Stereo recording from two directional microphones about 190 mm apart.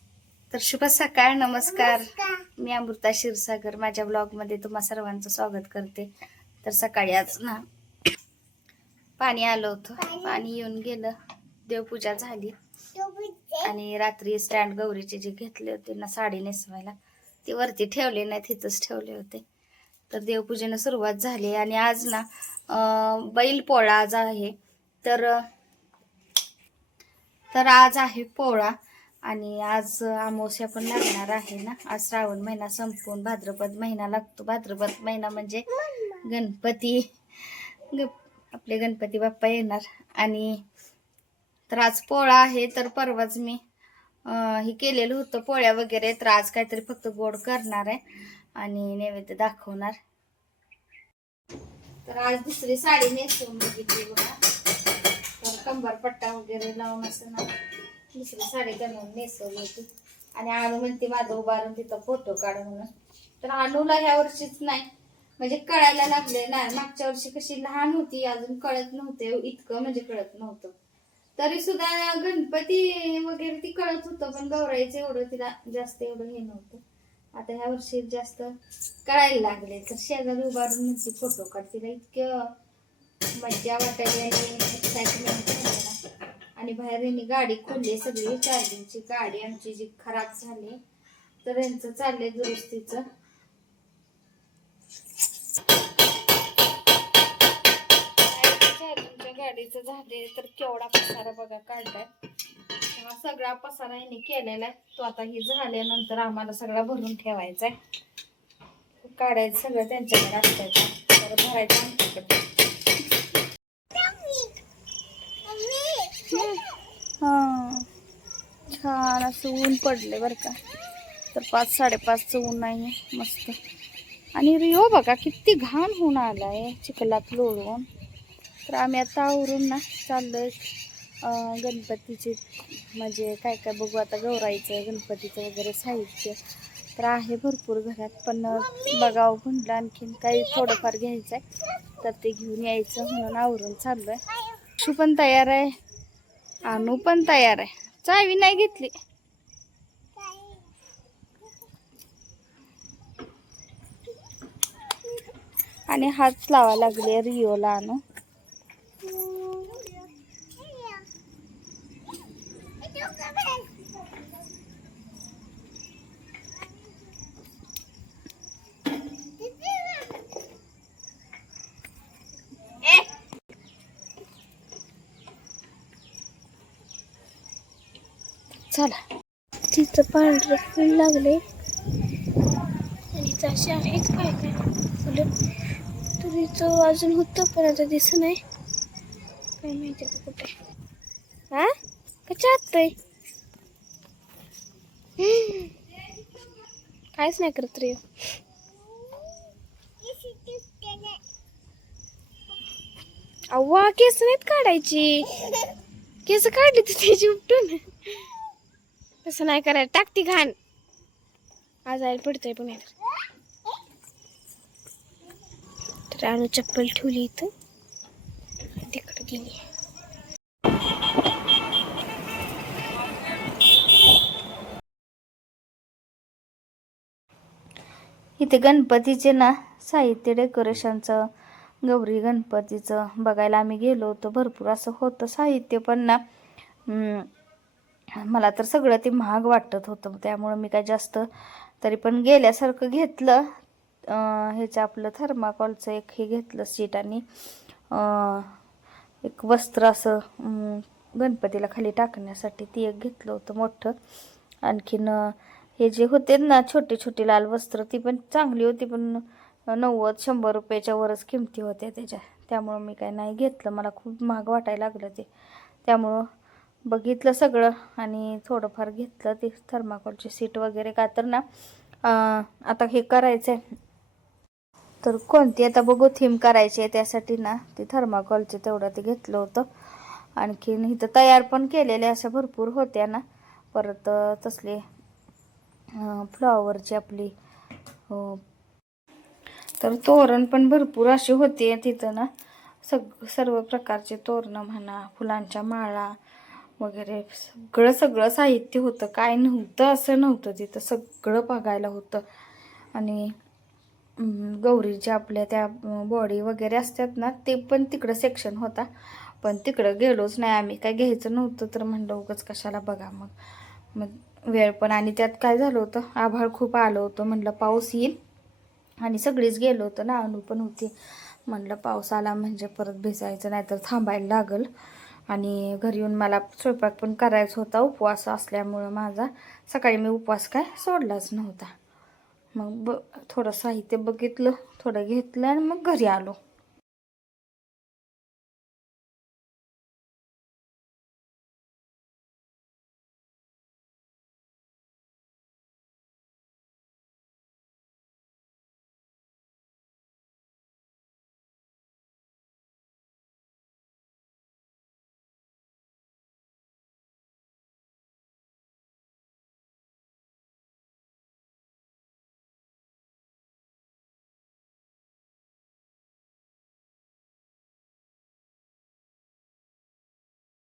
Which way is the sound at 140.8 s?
Centre (ahead or behind).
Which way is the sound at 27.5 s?
Centre (ahead or behind).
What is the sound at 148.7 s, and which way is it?
Speech, 15° right (ahead or behind).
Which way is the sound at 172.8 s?
Centre (ahead or behind).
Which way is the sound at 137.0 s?
Centre (ahead or behind).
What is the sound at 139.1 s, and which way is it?
Speech, centre (ahead or behind).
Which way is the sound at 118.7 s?
10° right (ahead or behind).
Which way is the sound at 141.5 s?
25° right (ahead or behind).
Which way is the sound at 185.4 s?
Centre (ahead or behind).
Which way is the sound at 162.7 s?
15° left (ahead or behind).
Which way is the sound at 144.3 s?
15° left (ahead or behind).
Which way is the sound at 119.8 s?
5° left (ahead or behind).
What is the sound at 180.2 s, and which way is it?
Speech, 20° left (ahead or behind).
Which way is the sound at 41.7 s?
5° left (ahead or behind).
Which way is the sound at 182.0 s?
Centre (ahead or behind).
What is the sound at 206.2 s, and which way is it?
Speech, centre (ahead or behind).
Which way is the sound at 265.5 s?
Centre (ahead or behind).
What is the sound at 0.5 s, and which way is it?
Speech, centre (ahead or behind).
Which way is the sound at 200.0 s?
35° left (ahead or behind).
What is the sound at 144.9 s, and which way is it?
Speech, centre (ahead or behind).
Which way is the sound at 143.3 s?
Centre (ahead or behind).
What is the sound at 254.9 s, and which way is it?
A woman's voice, centre (ahead or behind).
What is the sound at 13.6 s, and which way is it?
Speech, 10° right (ahead or behind).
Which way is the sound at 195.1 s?
5° left (ahead or behind).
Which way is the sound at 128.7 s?
Centre (ahead or behind).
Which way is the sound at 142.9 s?
15° right (ahead or behind).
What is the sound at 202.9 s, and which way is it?
Cricket, centre (ahead or behind).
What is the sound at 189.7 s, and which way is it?
Speech, 5° left (ahead or behind).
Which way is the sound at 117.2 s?
15° right (ahead or behind).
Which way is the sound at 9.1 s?
Centre (ahead or behind).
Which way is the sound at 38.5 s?
Centre (ahead or behind).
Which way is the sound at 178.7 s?
Centre (ahead or behind).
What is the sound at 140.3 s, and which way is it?
A child's voice, 20° right (ahead or behind).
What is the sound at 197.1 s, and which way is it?
Speech, centre (ahead or behind).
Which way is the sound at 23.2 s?
5° left (ahead or behind).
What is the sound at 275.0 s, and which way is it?
A woman's voice, 10° right (ahead or behind).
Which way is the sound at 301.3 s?
5° left (ahead or behind).